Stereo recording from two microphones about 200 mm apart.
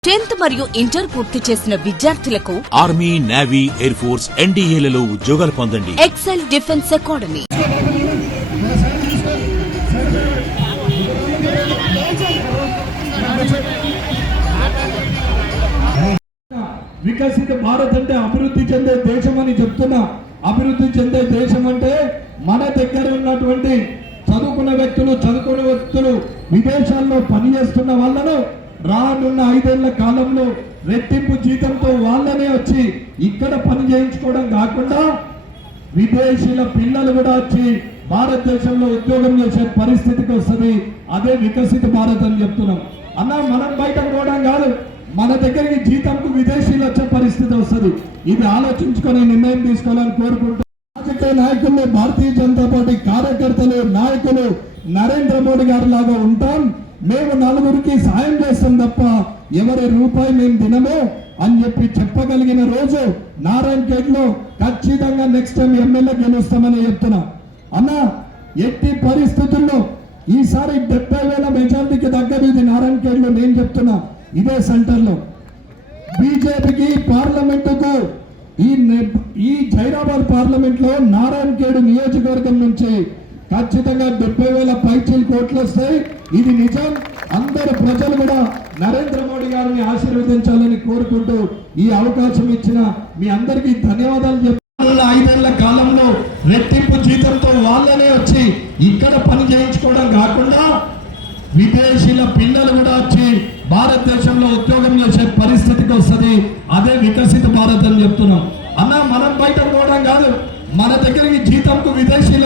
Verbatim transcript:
Tenth మరియు inter పూర్తి చేసిన విద్యార్థులకు ఆర్మీ, నేవీ, ఎయిర్ ఫోర్స్, ఎన్డీఏలలో ఉద్యోగాలు పొందండి. XL defence academy. వికసిత భారత్ అంటే అభివృద్ధి చెందే దేశం అని చెప్తున్నా. అభివృద్ధి చెందే దేశం అంటే మన దగ్గర ఉన్నటువంటి చదువుకున్న వ్యక్తులు చదువుకున్న వ్యక్తులు విదేశాల్లో పనిచేస్తున్న వాళ్ళను రానున్న ఐదేళ్ల కాలంలో రెట్టింపు జీతంతో వాళ్ళనే వచ్చి ఇక్కడ పని చేయించుకోవడం కాకుండా విదేశీయుల పిల్లలు కూడా వచ్చి భారతదేశంలో ఉద్యోగం చేసే పరిస్థితికి వస్తుంది. అదే వికసిత భారత్ అని చెప్తున్నాం. అన్న మనం బయట పోవడం కాదు, మన దగ్గరికి జీతంకు విదేశీయులు వచ్చే పరిస్థితి వస్తుంది. ఇది ఆలోచించుకొని నిర్ణయం తీసుకోవాలని కోరుకుంటున్నాం. రాజకీయ నాయకులు, భారతీయ జనతా పార్టీ కార్యకర్తలు, నాయకులు నరేంద్ర మోడీ గారి లాగా ఉంటాం. మేము నలుగురికి సాయం చేస్తాం తప్ప ఎవరి రూపాయి మేము తినము అని చెప్పి చెప్పగలిగిన రోజు నారాయణఖేడ్ లో ఖచ్చితంగా నెక్స్ట్ టైం ఎమ్మెల్యే గెలుస్తామని చెప్తున్నా. అన్న ఎట్టి పరిస్థితుల్లో ఈసారి డెబ్బై వేల మెజార్టీకి దగ్గర ఇది నారాయణఖేడ్ లో నేను చెప్తున్నా. ఇదే సెంటర్ లో బీజేపీకి పార్లమెంటుకు ఈ ఈ జైరాబాద్ పార్లమెంట్ లో నారాయణఖేడ్ నియోజకవర్గం నుంచి ఖచ్చితంగా డెబ్బై వేల పైచీలు కోట్లు వస్తాయి. ఇది నిజం. అందరు ప్రజలు కూడా నరేంద్ర మోడీ గారిని ఆశీర్వదించాలని కోరుకుంటూ ఈ అవకాశం ఇచ్చిన మీ అందరికీ ధన్యవాదాలు చెప్తున్నా. ఐదేళ్ల కాలంలో రెట్టింపు జీతంతో వాళ్ళనే వచ్చి ఇక్కడ పని చేయించుకోవడం కాకుండా విదేశీయుల పిల్లలు కూడా వచ్చి భారతదేశంలో ఉద్యోగం చేసే పరిస్థితికి వస్తుంది. అదే వికసిత భారత్ అని చెప్తున్నాం. అన్న మనం బయట పోవడం కాదు, మన దగ్గరికి జీతంకు విదేశీయుల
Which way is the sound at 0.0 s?
Centre (ahead or behind).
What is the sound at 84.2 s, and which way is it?
A man's voice, 40° right (ahead or behind).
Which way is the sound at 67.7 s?
35° right (ahead or behind).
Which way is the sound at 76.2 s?
40° right (ahead or behind).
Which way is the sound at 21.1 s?
65° right (ahead or behind).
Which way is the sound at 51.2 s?
35° right (ahead or behind).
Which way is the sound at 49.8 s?
35° right (ahead or behind).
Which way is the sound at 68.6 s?
40° right (ahead or behind).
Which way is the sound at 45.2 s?
35° right (ahead or behind).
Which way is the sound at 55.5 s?
35° right (ahead or behind).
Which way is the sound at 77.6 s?
40° right (ahead or behind).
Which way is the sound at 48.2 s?
40° right (ahead or behind).